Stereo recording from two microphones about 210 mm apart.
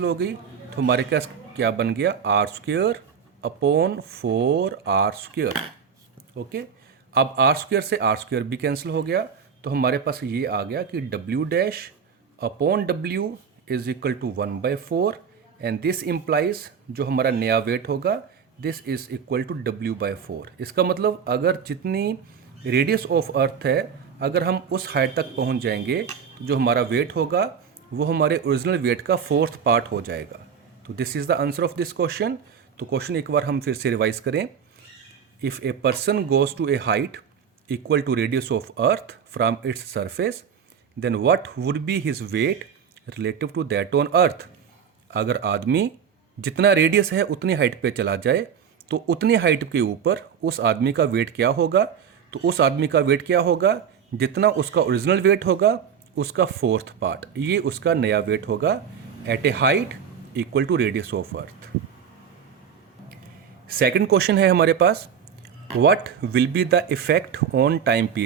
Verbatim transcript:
हो गई तो हमारे पास क्या बन गया, are square upon four are square. Okay, अब आर स्क्वायर से आर स्क्वायर भी कैंसिल हो गया तो हमारे पास ये आ गया कि W dash upon W is equal to one by four and this implies जो हमारा नया वेट होगा this is equal to W by four. इसका मतलब अगर जितनी रेडियस ऑफ अर्थ है अगर हम उस हाइट तक पहुंच जाएंगे तो जो हमारा वेट होगा वो हमारे ओरिजिनल वेट का फोर्थ पार्ट हो जाएगा। तो this is the answer of this question. तो क्वेश्चन एक बार हम फिर से रिवाइज करें। If a person goes to A height equal to radius of earth from its surface then what would be his weight relative to that on earth. अगर आदमी जितना radius है उतनी हाइट पे चला जाए तो उतनी हाइट के ऊपर उस आदमी का वेट क्या होगा, तो उस आदमी का वेट क्या होगा, जितना उसका ओरिजिनल वेट होगा उसका फोर्थ पार्ट, ये उसका नया वेट होगा eight A height equal to radius of earth. Second question है हमारे पास, what will be the effect on time period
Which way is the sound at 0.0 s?
50° right (ahead or behind).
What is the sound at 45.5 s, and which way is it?
Speech, 50° right (ahead or behind).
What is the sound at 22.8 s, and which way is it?
Speech, 45° right (ahead or behind).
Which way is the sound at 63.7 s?
45° right (ahead or behind).